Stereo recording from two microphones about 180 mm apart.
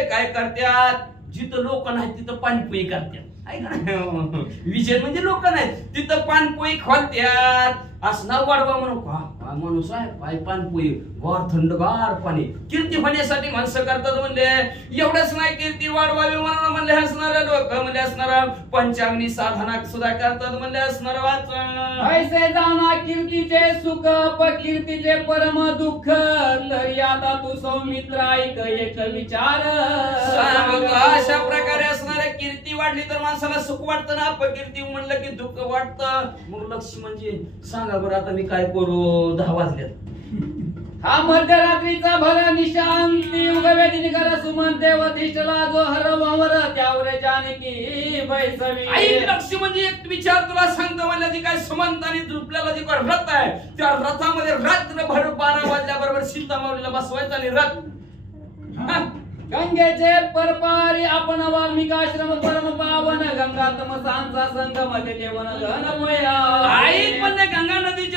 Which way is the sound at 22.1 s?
15° left (ahead or behind).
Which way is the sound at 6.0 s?
Centre (ahead or behind).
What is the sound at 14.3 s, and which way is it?
A man's voice, centre (ahead or behind).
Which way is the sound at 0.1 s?
Centre (ahead or behind).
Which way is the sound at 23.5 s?
20° left (ahead or behind).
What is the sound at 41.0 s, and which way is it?
Speech, 15° left (ahead or behind).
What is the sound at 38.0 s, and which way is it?
Speech, centre (ahead or behind).